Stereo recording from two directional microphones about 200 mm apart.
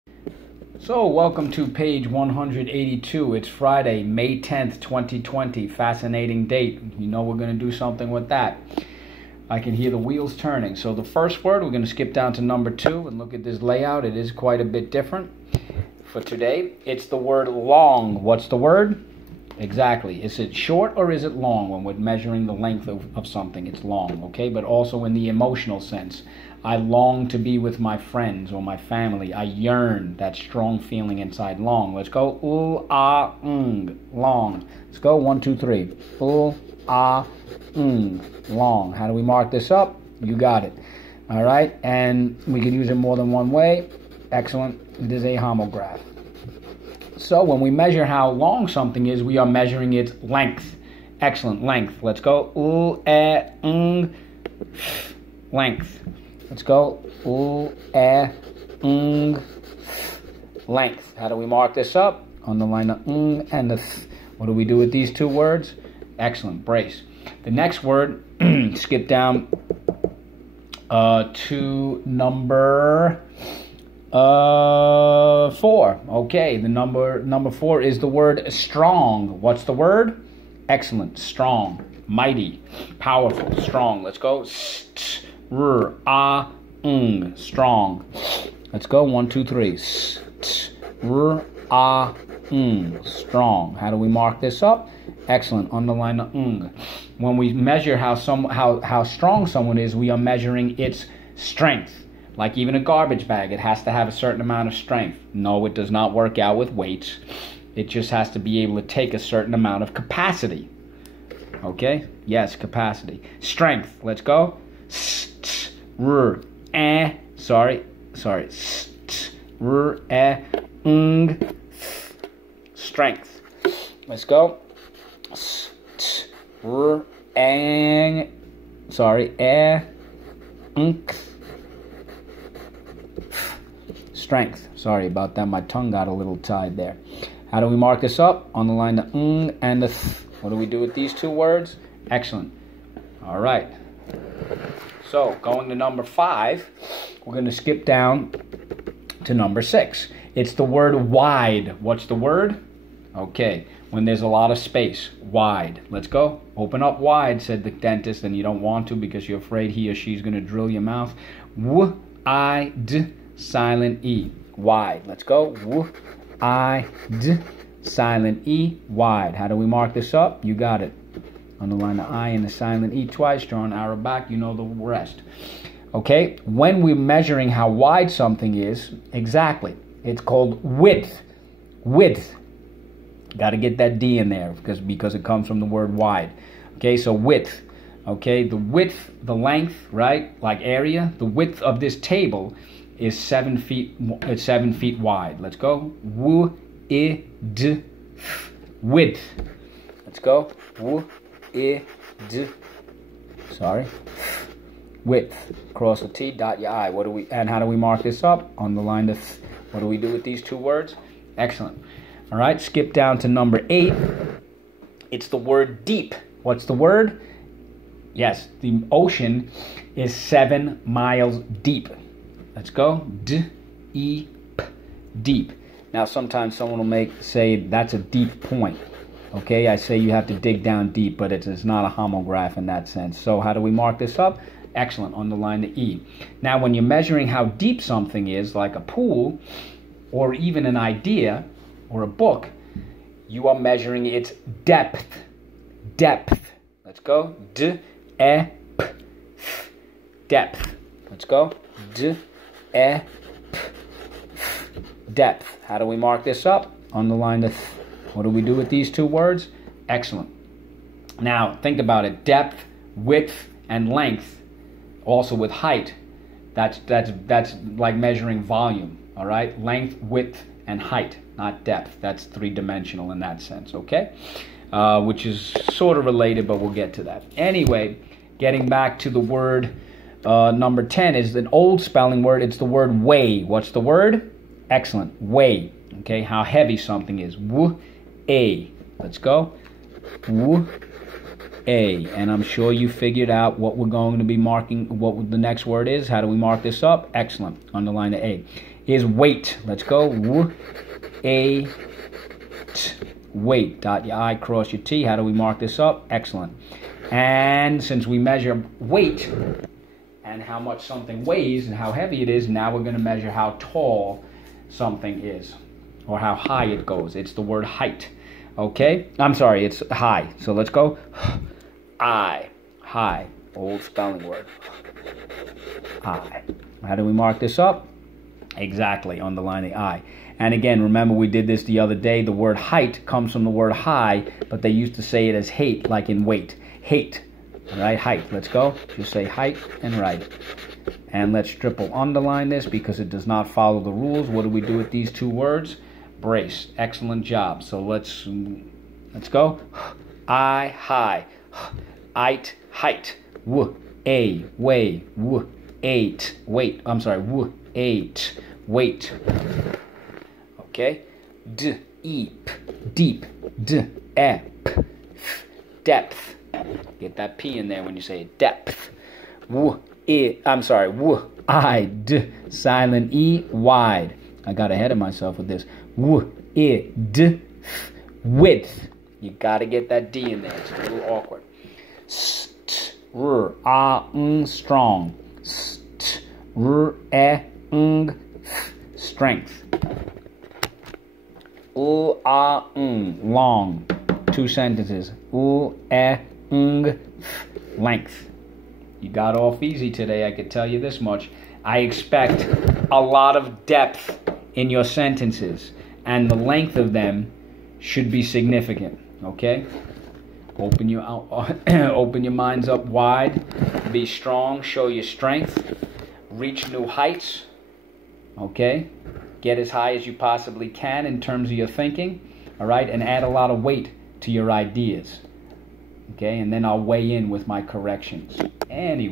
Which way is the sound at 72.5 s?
5° left (ahead or behind).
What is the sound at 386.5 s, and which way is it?
Speech, 10° left (ahead or behind).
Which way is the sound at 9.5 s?
15° right (ahead or behind).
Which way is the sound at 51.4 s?
5° left (ahead or behind).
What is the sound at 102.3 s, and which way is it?
Speech, centre (ahead or behind).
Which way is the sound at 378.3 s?
10° left (ahead or behind).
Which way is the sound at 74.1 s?
30° left (ahead or behind).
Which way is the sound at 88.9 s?
20° left (ahead or behind).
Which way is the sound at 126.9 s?
20° left (ahead or behind).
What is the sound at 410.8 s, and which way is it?
Speech, centre (ahead or behind).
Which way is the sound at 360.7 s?
5° left (ahead or behind).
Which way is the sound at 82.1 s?
5° right (ahead or behind).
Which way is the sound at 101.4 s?
15° left (ahead or behind).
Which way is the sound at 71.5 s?
10° left (ahead or behind).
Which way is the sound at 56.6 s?
25° left (ahead or behind).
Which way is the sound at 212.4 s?
5° left (ahead or behind).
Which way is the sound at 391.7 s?
25° left (ahead or behind).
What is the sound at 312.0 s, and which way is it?
A man's voice, 10° right (ahead or behind).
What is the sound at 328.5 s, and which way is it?
Speech, centre (ahead or behind).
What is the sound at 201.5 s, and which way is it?
Speech, 15° left (ahead or behind).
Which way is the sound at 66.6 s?
5° right (ahead or behind).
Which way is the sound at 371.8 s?
45° left (ahead or behind).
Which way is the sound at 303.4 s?
5° left (ahead or behind).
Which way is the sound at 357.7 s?
Centre (ahead or behind).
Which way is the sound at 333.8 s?
5° left (ahead or behind).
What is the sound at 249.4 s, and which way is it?
Snort, 15° left (ahead or behind).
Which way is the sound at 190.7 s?
5° right (ahead or behind).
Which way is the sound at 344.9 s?
10° left (ahead or behind).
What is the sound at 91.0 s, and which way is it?
Speech, 15° left (ahead or behind).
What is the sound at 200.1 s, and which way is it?
Speech, 15° left (ahead or behind).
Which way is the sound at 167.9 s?
10° left (ahead or behind).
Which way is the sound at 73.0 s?
20° left (ahead or behind).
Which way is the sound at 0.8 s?
5° right (ahead or behind).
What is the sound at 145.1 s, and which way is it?
Speech, 5° right (ahead or behind).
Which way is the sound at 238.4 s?
10° left (ahead or behind).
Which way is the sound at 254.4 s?
25° left (ahead or behind).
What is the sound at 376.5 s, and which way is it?
Speech, 10° left (ahead or behind).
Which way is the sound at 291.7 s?
5° left (ahead or behind).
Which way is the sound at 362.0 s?
50° left (ahead or behind).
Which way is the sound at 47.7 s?
5° left (ahead or behind).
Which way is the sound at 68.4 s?
15° left (ahead or behind).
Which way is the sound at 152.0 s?
5° right (ahead or behind).